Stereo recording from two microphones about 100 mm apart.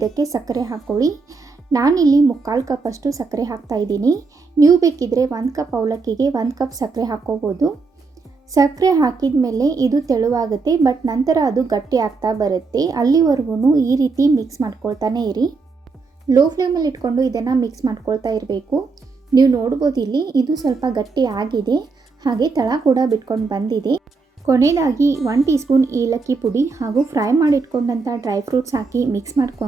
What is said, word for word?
ಇದಕ್ಕೆ ಸಕ್ಕರೆ ಹಾಕ್ಕೊಳ್ಳಿ. ನಾನಿಲ್ಲಿ ಮುಕ್ಕಾಲು ಕಪ್ಪಷ್ಟು ಸಕ್ಕರೆ ಹಾಕ್ತಾಯಿದ್ದೀನಿ. ನೀವು ಬೇಕಿದ್ದರೆ ಒಂದು ಕಪ್ ಅವಲಕ್ಕಿಗೆ ಒಂದು ಕಪ್ ಸಕ್ಕರೆ ಹಾಕ್ಕೋಬೋದು. ಸಕ್ಕರೆ ಹಾಕಿದ ಮೇಲೆ ಇದು ತೆಳುವಾಗುತ್ತೆ, ಬಟ್ ನಂತರ ಅದು ಗಟ್ಟಿ ಆಗ್ತಾ ಬರುತ್ತೆ. ಅಲ್ಲಿವರೆಗೂ ಈ ರೀತಿ ಮಿಕ್ಸ್ ಮಾಡ್ಕೊಳ್ತಾನೆ ಇರಿ. ಲೋ ಫ್ಲೇಮಲ್ಲಿ ಇಟ್ಕೊಂಡು ಇದನ್ನು ಮಿಕ್ಸ್ ಮಾಡ್ಕೊಳ್ತಾ ಇರಬೇಕು. ನೀವು ನೋಡ್ಬೋದು ಇಲ್ಲಿ ಇದು ಸ್ವಲ್ಪ ಗಟ್ಟಿ ಆಗಿದೆ, ಹಾಗೆ ತಳ ಕೂಡ ಬಿಟ್ಕೊಂಡು ಬಂದಿದೆ. ಕೊನೆಯದಾಗಿ ಒನ್ ಟೀ ಸ್ಪೂನ್ ಏಲಕ್ಕಿ ಪುಡಿ ಹಾಗೂ ಫ್ರೈ ಮಾಡಿಟ್ಕೊಂಡಂಥ ಡ್ರೈ ಫ್ರೂಟ್ಸ್ ಹಾಕಿ ಮಿಕ್ಸ್ ಮಾಡ್ಕೊಂಡು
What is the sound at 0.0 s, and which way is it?
A woman's voice, 35° right (ahead or behind).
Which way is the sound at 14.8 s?
40° right (ahead or behind).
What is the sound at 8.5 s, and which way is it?
A woman's voice, 35° right (ahead or behind).